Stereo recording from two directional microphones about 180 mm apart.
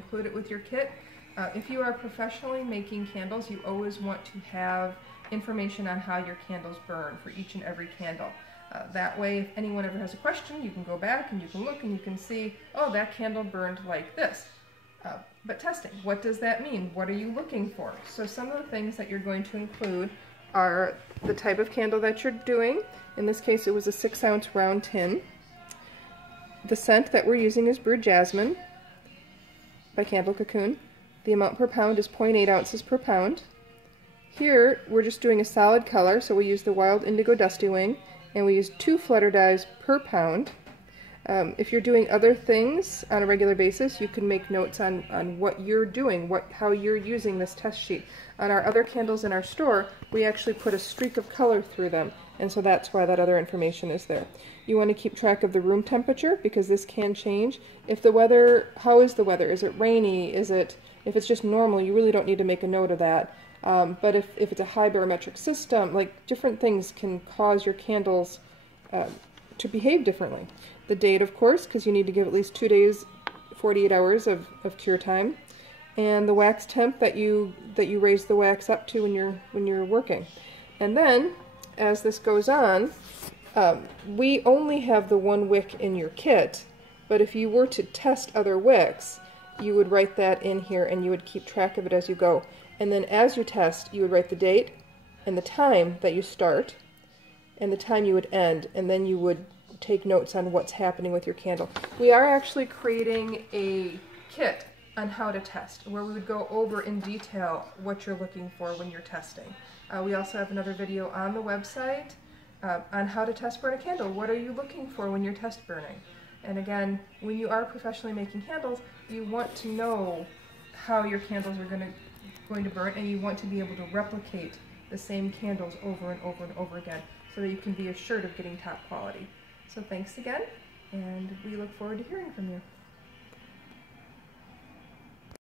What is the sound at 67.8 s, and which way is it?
Speech, 30° right (ahead or behind).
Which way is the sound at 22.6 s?
15° right (ahead or behind).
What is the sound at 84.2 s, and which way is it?
Speech, 35° right (ahead or behind).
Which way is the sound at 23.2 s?
30° right (ahead or behind).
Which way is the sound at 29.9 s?
35° right (ahead or behind).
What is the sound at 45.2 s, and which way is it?
A woman's voice, 25° right (ahead or behind).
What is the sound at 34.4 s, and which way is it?
Speech, 30° right (ahead or behind).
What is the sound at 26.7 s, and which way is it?
Speech, 35° right (ahead or behind).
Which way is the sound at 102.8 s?
10° right (ahead or behind).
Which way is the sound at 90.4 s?
35° right (ahead or behind).